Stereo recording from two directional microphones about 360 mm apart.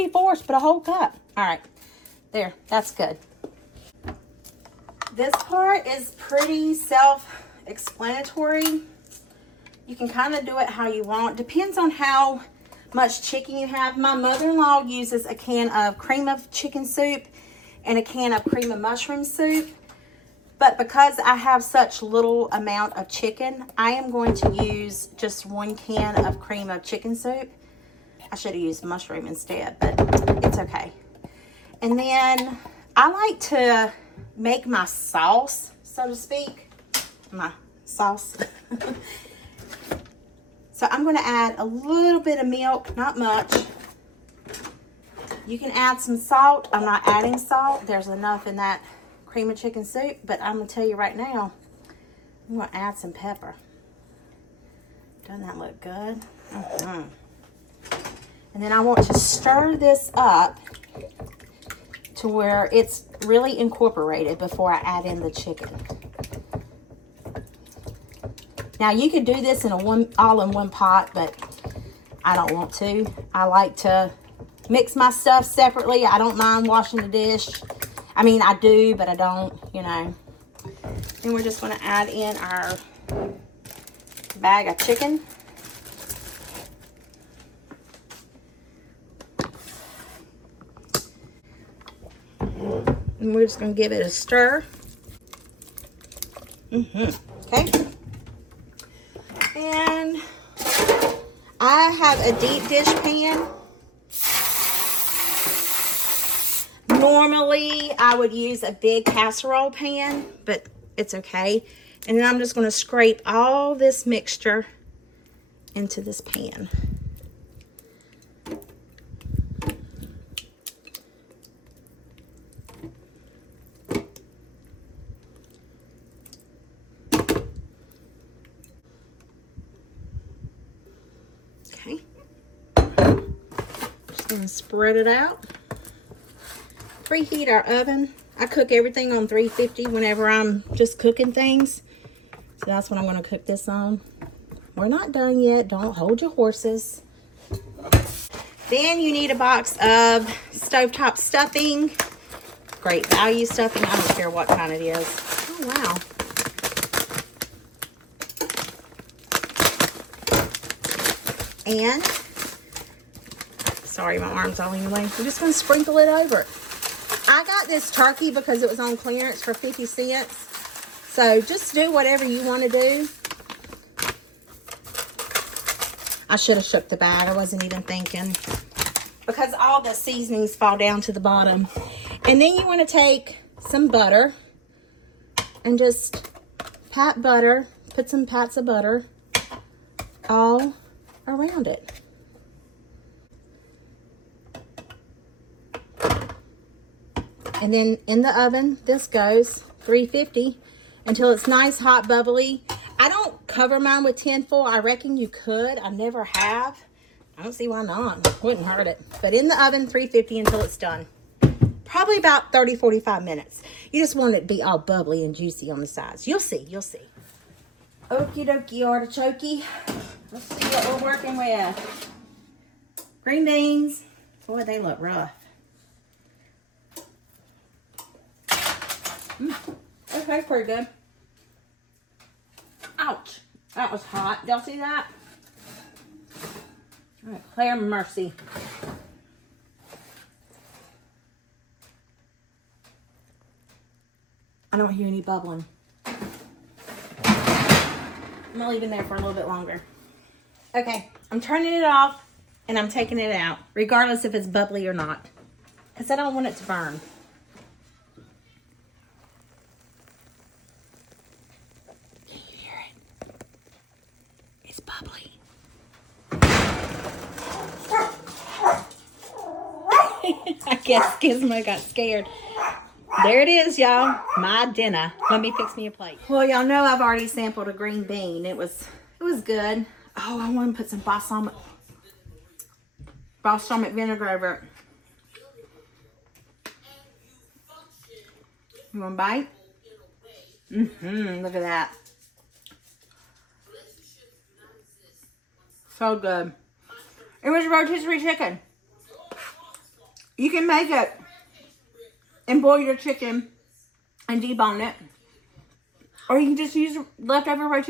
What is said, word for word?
three-fourths, but a whole cup. All right, there, that's good. This part is pretty self-explanatory. You can kind of do it how you want. Depends on how much chicken you have. My mother-in-law uses a can of cream of chicken soup and a can of cream of mushroom soup. But because I have such little amount of chicken, I am going to use just one can of cream of chicken soup. I should have used mushroom instead, but it's okay. And then I like to make my sauce, so to speak. My sauce. So I'm going to add a little bit of milk, not much. You can add some salt. I'm not adding salt. There's enough in that cream of chicken soup, but I'm going to tell you right now, I'm going to add some pepper. Doesn't that look good? Mm-hmm. And then I want to stir this up to where it's really incorporated before I add in the chicken. Now you could do this in a one all in one pot, but I don't want to. I like to mix my stuff separately. I don't mind washing the dish. I mean, I do, but I don't, you know. Then we're just going to add in our bag of chicken. And we're just going to give it a stir. Mm-hmm. Okay. And I have a deep dish pan. Normally, I would use a big casserole pan, but it's okay. And then I'm just going to scrape all this mixture into this pan. Okay. Just going to spread it out. Preheat our oven. I cook everything on three fifty whenever I'm just cooking things. So that's what I'm going to cook this on. We're not done yet. Don't hold your horses. Then you need a box of stovetop stuffing. Great value stuffing. I don't care what kind it is. Oh, wow. And Sorry, my arm's all in the way. We're just going to sprinkle it over. I got this turkey because it was on clearance for fifty cents. So just do whatever you want to do. I should have shook the bag. I wasn't even thinking. Because all the seasonings fall down to the bottom. And then you want to take some butter. And just pat butter. Put some pats of butter all around it. And then in the oven, this goes three fifty until it's nice, hot, bubbly. I don't cover mine with tin foil. I reckon you could. I never have. I don't see why not. Wouldn't hurt it. But in the oven, three fifty until it's done. Probably about thirty, forty-five minutes. You just want it to be all bubbly and juicy on the sides. You'll see. You'll see. Okie dokie artichoke. Let's see what we're working with. Green beans. Boy, they look rough. Mm, okay, pretty good. Ouch. That was hot. Y'all see that? All right, Claire mercy. I don't hear any bubbling. I'm gonna leave it there for a little bit longer. Okay, I'm turning it off and I'm taking it out, regardless if it's bubbly or not, because I don't want it to burn. Can you hear it? It's bubbly. I guess Gizmo got scared. There it is, y'all. My dinner. Let me fix me a plate. Well, y'all know I've already sampled a green bean. It was it was good. Oh, I want to put some balsamic balsamic vinegar over it. You want a bite? Mm-hmm. Look at that. So good. It was rotisserie chicken. You can make it and boil your chicken and debone it. Or you can just use leftover rotisserie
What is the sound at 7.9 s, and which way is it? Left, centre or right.
A woman's voice, centre.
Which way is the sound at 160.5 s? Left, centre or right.
Centre.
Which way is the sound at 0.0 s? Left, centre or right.
Centre.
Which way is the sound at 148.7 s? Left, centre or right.
Centre.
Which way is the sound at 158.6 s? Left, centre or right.
Centre.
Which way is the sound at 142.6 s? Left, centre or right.
Centre.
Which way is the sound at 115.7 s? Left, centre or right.
Centre.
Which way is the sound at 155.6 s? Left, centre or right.
Centre.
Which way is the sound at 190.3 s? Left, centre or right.
Centre.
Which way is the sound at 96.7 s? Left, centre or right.
Centre.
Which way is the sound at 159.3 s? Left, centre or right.
Centre.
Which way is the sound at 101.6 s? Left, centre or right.
Centre.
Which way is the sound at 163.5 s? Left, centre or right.
Centre.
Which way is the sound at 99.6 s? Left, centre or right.
Centre.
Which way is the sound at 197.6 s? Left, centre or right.
Centre.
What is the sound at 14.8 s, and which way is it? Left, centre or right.
A woman's voice, centre.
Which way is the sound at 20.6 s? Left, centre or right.
Centre.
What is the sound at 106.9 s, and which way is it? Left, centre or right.
Speech, centre.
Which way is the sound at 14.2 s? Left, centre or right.
Centre.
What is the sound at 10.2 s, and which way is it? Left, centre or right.
A woman's voice, centre.